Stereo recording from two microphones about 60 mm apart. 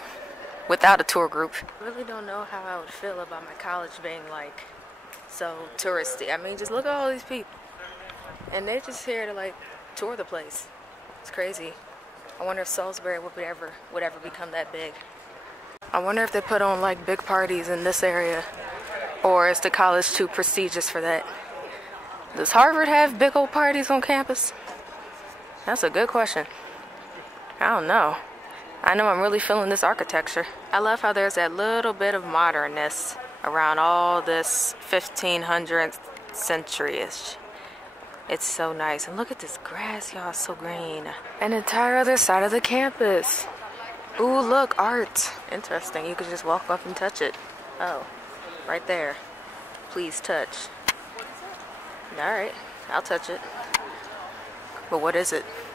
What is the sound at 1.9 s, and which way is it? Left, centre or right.
Speech, centre.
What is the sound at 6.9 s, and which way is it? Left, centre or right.
Speech, centre.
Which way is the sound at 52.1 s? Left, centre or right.
Centre.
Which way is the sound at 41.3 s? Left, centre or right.
Right.